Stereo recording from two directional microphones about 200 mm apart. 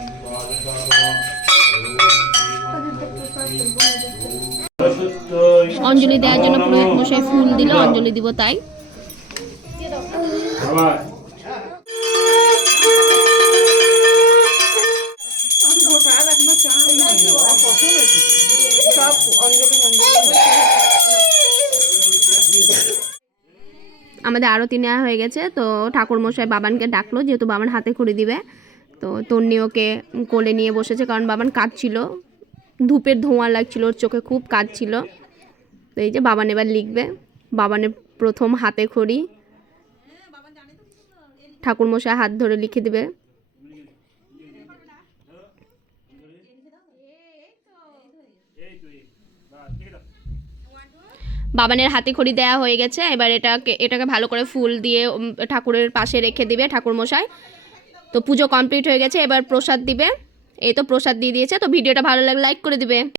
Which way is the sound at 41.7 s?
Centre (ahead or behind).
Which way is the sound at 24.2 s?
15° right (ahead or behind).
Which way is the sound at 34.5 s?
20° right (ahead or behind).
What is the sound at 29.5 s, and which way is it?
Speech, 15° right (ahead or behind).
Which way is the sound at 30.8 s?
20° right (ahead or behind).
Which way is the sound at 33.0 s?
15° right (ahead or behind).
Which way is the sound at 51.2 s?
5° right (ahead or behind).